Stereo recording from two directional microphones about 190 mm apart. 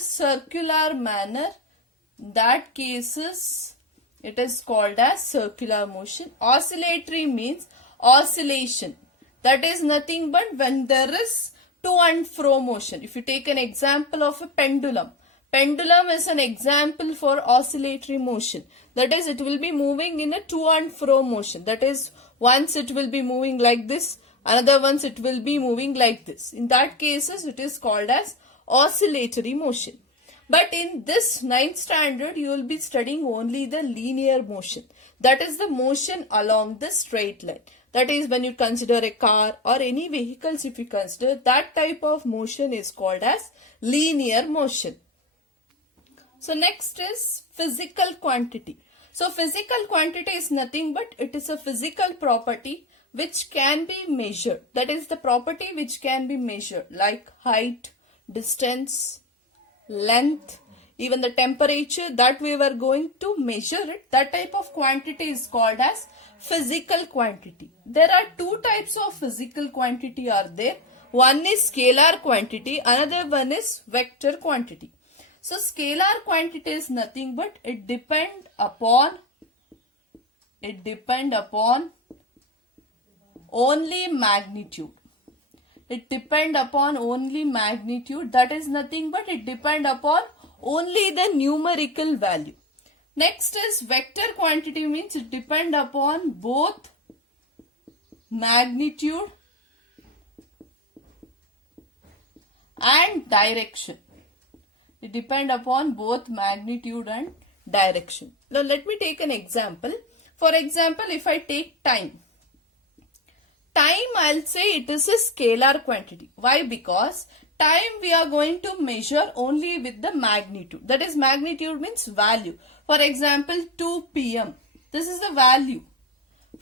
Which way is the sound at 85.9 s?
30° left (ahead or behind).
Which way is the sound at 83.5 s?
30° left (ahead or behind).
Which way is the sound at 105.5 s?
25° left (ahead or behind).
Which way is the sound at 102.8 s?
30° left (ahead or behind).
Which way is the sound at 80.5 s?
35° left (ahead or behind).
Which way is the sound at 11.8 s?
40° left (ahead or behind).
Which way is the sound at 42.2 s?
35° left (ahead or behind).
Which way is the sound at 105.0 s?
30° left (ahead or behind).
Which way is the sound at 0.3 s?
40° left (ahead or behind).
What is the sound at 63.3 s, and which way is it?
A woman's voice, 35° left (ahead or behind).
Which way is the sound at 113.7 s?
35° left (ahead or behind).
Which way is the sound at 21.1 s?
35° left (ahead or behind).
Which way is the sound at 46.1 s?
35° left (ahead or behind).